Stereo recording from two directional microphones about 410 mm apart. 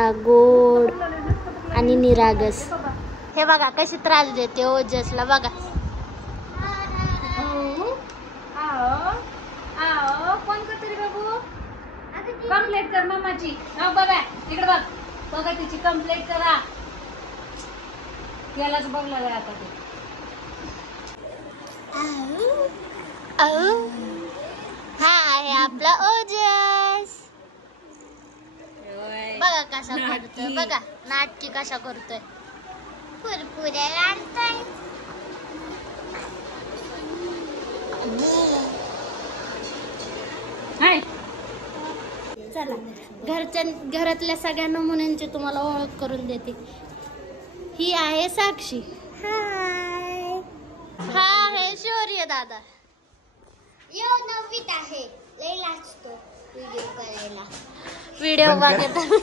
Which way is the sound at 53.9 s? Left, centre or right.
Centre.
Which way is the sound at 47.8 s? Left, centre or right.
Centre.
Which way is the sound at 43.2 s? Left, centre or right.
Centre.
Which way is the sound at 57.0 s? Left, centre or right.
Centre.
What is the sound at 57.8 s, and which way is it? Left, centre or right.
A woman's voice, centre.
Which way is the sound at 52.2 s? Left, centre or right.
Centre.